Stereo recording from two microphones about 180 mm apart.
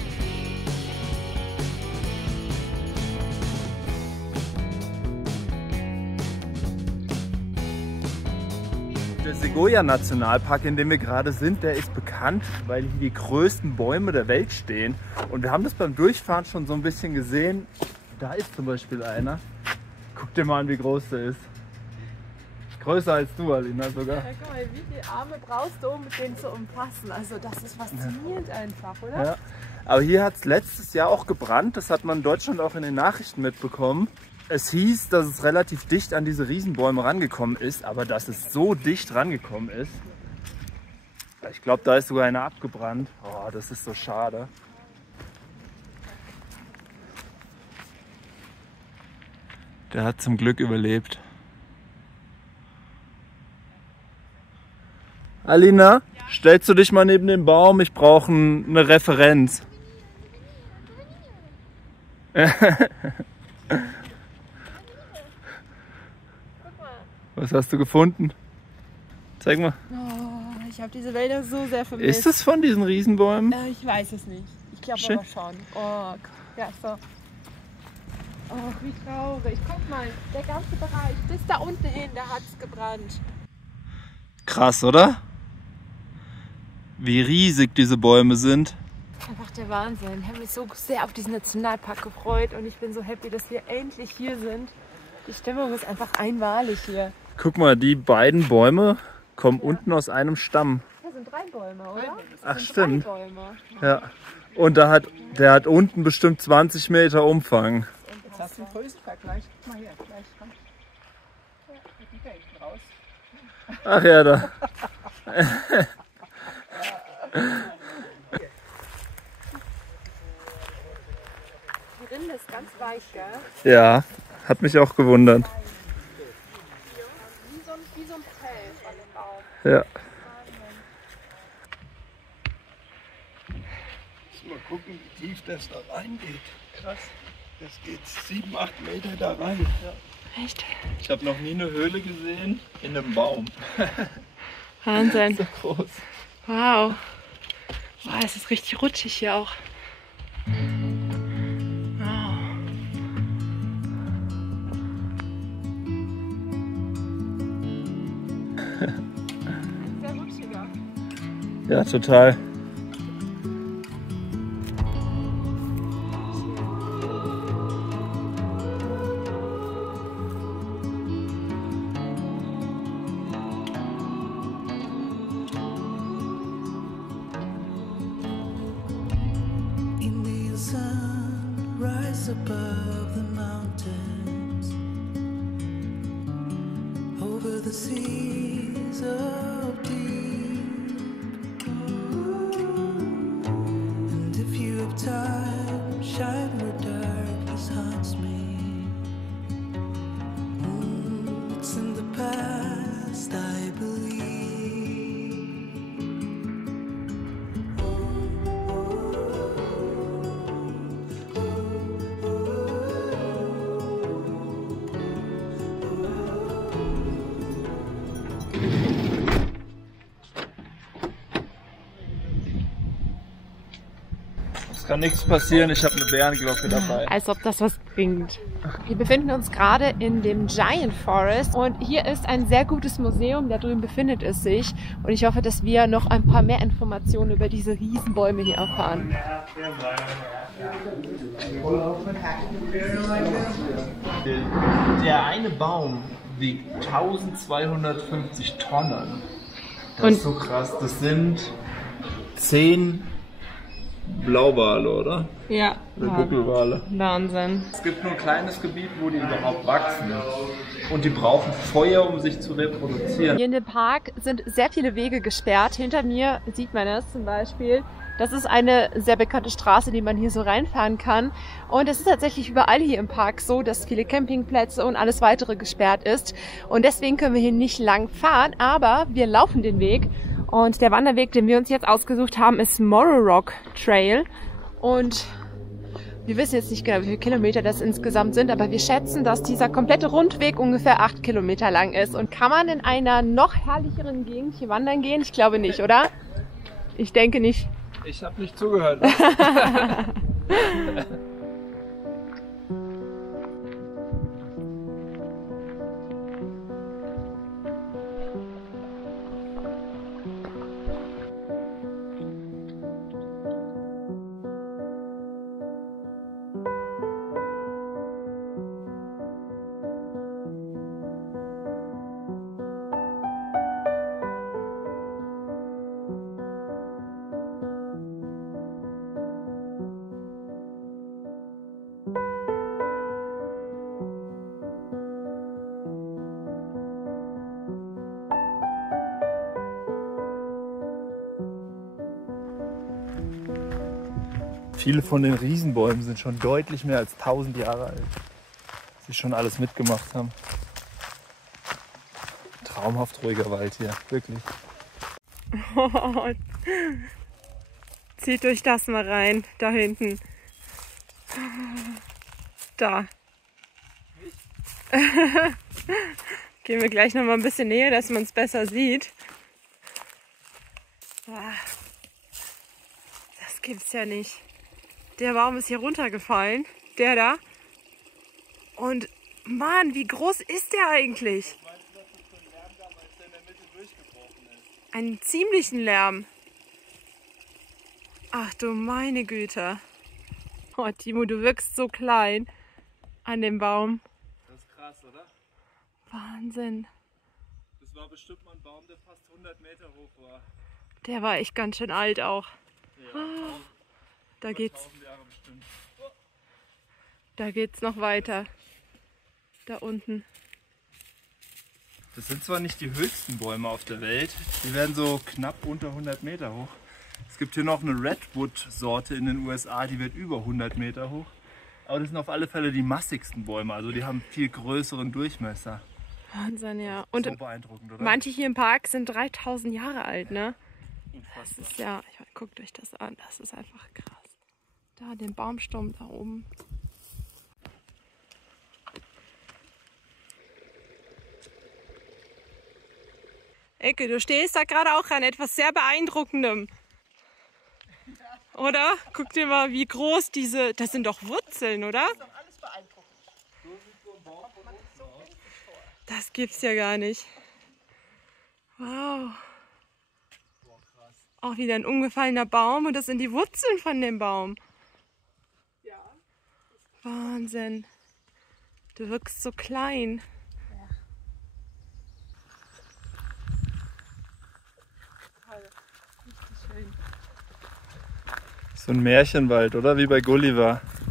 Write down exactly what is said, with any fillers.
Der Segoya-Nationalpark, in dem wir gerade sind, der ist bekannt, weil hier die größten Bäume der Welt stehen. Und wir haben das beim Durchfahren schon so ein bisschen gesehen. Da ist zum Beispiel einer. Guck dir mal an, wie groß der ist. Größer als du, Alina, sogar. Ja, guck mal, wie viele Arme brauchst du, um mit denen zu umfassen? Also das ist faszinierend ja. einfach, oder? Ja. Aber hier hat es letztes Jahr auch gebrannt. Das hat man in Deutschland auch in den Nachrichten mitbekommen. Es hieß, dass es relativ dicht an diese Riesenbäume rangekommen ist, aber dass es so dicht rangekommen ist. Ich glaube, da ist sogar einer abgebrannt. Oh, das ist so schade. Der hat zum Glück überlebt. Alina, ja? Stellst du dich mal neben den Baum? Ich brauche eine Referenz. Was hast du gefunden? Zeig mal. Oh, ich habe diese Wälder so sehr vermisst. Ist das von diesen Riesenbäumen? Äh, ich weiß es nicht. Ich glaube aber schon. Oh, ja, so. Oh, wie traurig. Guck mal, der ganze Bereich bis da unten hin, da hat es gebrannt. Krass, oder? Wie riesig diese Bäume sind. Einfach der Wahnsinn. Ich habe mich so sehr auf diesen Nationalpark gefreut und ich bin so happy, dass wir endlich hier sind. Die Stimmung ist einfach einmalig hier. Guck mal, die beiden Bäume kommen ja. unten aus einem Stamm. Das sind drei Bäume, oder? Das Ach, stimmt. Drei Bäume. Ja. Und da hat, der hat unten bestimmt zwanzig Meter Umfang. Jetzt hast du einen Größenvergleich. Guck mal hier, gleich. Ja, mit dem Geld raus. Ach ja, da. Die Rinde ist ganz weich, gell? Ja, hat mich auch gewundert. Wie so ein, wie so ein Feld von dem Baum. Ja. Mal gucken, wie tief das da reingeht. Krass. Das geht sieben, acht Meter da rein. Ja. Echt? Ich habe noch nie eine Höhle gesehen in einem Baum. Wahnsinn. So groß. Wow. Wow, es ist richtig rutschig hier auch. Wow. Sehr rutschiger. Ja, total. Above the mountains, over the seas of deep, and if you have time, shine where darkness haunts me. Mm, it's in the past, I believe. Kann nichts passieren, ich habe eine Bärenglocke dabei. Als ob das was bringt. Wir befinden uns gerade in dem Giant Forest und hier ist ein sehr gutes Museum, da drüben befindet es sich und ich hoffe, dass wir noch ein paar mehr Informationen über diese Riesenbäume hier erfahren. Der eine Baum wiegt eintausendzweihundertfünfzig Tonnen. Das Und ist so krass. Das sind zehn Blauwale, oder? Ja. Oder Buckelwale. Wahnsinn. Es gibt nur ein kleines Gebiet, wo die überhaupt wachsen. Und die brauchen Feuer, um sich zu reproduzieren. Hier in dem Park sind sehr viele Wege gesperrt. Hinter mir sieht man das zum Beispiel. Das ist eine sehr bekannte Straße, die man hier so reinfahren kann. Und es ist tatsächlich überall hier im Park so, dass viele Campingplätze und alles weitere gesperrt ist. Und deswegen können wir hier nicht lang fahren, aber wir laufen den Weg. Und der Wanderweg, den wir uns jetzt ausgesucht haben, ist Morro Rock Trail. Und wir wissen jetzt nicht genau, wie viele Kilometer das insgesamt sind, aber wir schätzen, dass dieser komplette Rundweg ungefähr acht Kilometer lang ist. Und kann man in einer noch herrlicheren Gegend hier wandern gehen? Ich glaube nicht, oder? Ich denke nicht. Ich habe nicht zugehört. Viele von den Riesenbäumen sind schon deutlich mehr als tausend Jahre alt. Sie schon alles mitgemacht haben. Traumhaft ruhiger Wald hier, wirklich. Oh, zieht euch das mal rein, da hinten. Da. Gehen wir gleich noch mal ein bisschen näher, dass man es besser sieht. Das gibt's ja nicht. Der Baum ist hier runtergefallen, der da. Und Mann, wie groß ist der eigentlich? Weißt du, was das für einen Lärm gab, als der in der Mitte durchgebrochen ist? Einen ziemlichen Lärm. Ach du meine Güte. Oh Timo, du wirkst so klein an dem Baum. Das ist krass, oder? Wahnsinn. Das war bestimmt mal ein Baum, der fast hundert Meter hoch war. Der war echt ganz schön alt auch. Ja, oh. Da geht's, da geht's noch weiter. Da unten. Das sind zwar nicht die höchsten Bäume auf der Welt, die werden so knapp unter hundert Meter hoch. Es gibt hier noch eine Redwood-Sorte in den U S A, die wird über hundert Meter hoch. Aber das sind auf alle Fälle die massigsten Bäume, also die haben viel größeren Durchmesser. Wahnsinn, ja. Und so beeindruckend, oder? Manche hier im Park sind dreitausend Jahre alt, ne? Das ist ja, guckt euch das an, das ist einfach krass. Da, den Baumstamm da oben. Ecke, du stehst da gerade auch an etwas sehr Beeindruckendem. Oder? Guck dir mal, wie groß diese... Das sind doch Wurzeln, oder? Das ist doch alles beeindruckend. So sieht so ein Baum von uns aus. Das gibt's ja gar nicht. Wow. Auch wieder ein umgefallener Baum und das sind die Wurzeln von dem Baum. Ja. Wahnsinn. Du wirkst so klein. Ja. Toll. Richtig schön. So ein Märchenwald, oder? Wie bei Gulliver.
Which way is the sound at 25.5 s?
15° left (ahead or behind).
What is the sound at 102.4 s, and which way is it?
Speech, 15° left (ahead or behind).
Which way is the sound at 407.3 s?
15° left (ahead or behind).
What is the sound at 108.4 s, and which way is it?
Speech, 35° right (ahead or behind).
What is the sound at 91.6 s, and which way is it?
Speech, 10° left (ahead or behind).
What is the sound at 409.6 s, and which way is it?
Speech, 5° left (ahead or behind).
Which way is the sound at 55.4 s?
20° right (ahead or behind).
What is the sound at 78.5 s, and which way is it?
Speech, 5° left (ahead or behind).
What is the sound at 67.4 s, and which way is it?
Speech, 10° right (ahead or behind).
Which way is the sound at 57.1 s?
25° left (ahead or behind).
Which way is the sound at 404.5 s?
5° left (ahead or behind).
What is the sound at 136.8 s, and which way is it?
Speech, 15° left (ahead or behind).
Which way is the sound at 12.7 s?
10° left (ahead or behind).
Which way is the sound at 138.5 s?
5° right (ahead or behind).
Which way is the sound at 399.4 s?
10° right (ahead or behind).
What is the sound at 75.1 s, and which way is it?
Speech, 15° left (ahead or behind).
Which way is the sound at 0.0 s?
Centre (ahead or behind).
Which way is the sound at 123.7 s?
15° left (ahead or behind).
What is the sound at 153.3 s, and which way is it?
Music, centre (ahead or behind).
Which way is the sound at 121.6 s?
10° left (ahead or behind).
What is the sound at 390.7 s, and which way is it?
Speech, 5° left (ahead or behind).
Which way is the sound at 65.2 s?
10° left (ahead or behind).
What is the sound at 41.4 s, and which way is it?
Speech, 10° left (ahead or behind).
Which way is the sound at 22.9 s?
5° left (ahead or behind).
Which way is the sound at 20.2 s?
10° left (ahead or behind).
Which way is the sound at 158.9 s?
Centre (ahead or behind).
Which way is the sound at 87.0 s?
5° left (ahead or behind).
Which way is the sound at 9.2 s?
15° left (ahead or behind).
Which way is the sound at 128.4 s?
15° left (ahead or behind).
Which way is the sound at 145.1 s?
25° left (ahead or behind).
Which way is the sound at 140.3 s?
20° left (ahead or behind).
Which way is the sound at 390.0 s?
20° right (ahead or behind).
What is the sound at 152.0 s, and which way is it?
Music, 20° left (ahead or behind).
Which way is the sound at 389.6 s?
5° right (ahead or behind).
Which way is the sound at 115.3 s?
25° left (ahead or behind).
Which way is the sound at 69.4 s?
Centre (ahead or behind).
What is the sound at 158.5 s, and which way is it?
Music, 25° left (ahead or behind).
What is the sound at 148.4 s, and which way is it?
Speech, 20° left (ahead or behind).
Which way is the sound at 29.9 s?
15° left (ahead or behind).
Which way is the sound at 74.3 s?
20° left (ahead or behind).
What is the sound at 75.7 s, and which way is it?
Speech, 5° left (ahead or behind).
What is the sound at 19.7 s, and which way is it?
Dog, 5° right (ahead or behind).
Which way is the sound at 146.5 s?
15° left (ahead or behind).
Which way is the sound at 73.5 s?
35° left (ahead or behind).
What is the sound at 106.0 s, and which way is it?
Speech, 25° left (ahead or behind).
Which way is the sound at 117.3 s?
20° left (ahead or behind).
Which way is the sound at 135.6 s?
10° left (ahead or behind).